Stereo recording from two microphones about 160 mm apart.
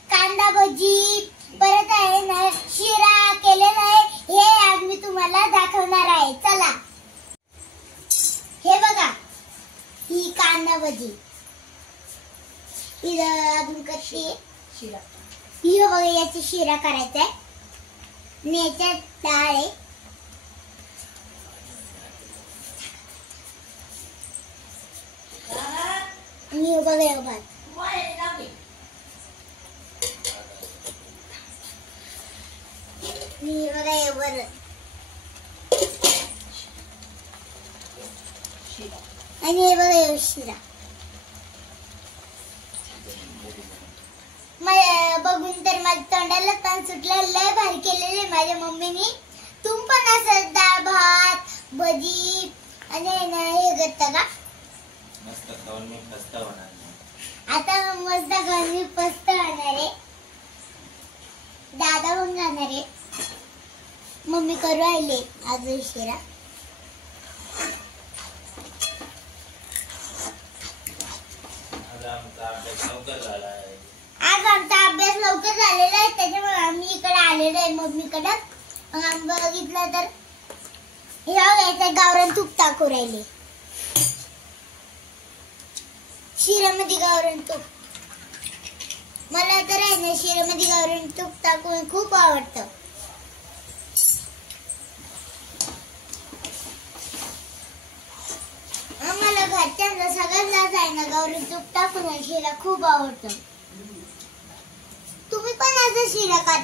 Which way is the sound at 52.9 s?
15° right (ahead or behind).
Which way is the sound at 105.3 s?
10° right (ahead or behind).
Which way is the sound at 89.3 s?
60° right (ahead or behind).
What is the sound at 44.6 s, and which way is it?
Child singing, 10° right (ahead or behind).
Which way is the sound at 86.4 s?
50° right (ahead or behind).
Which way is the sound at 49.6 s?
15° right (ahead or behind).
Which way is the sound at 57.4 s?
10° right (ahead or behind).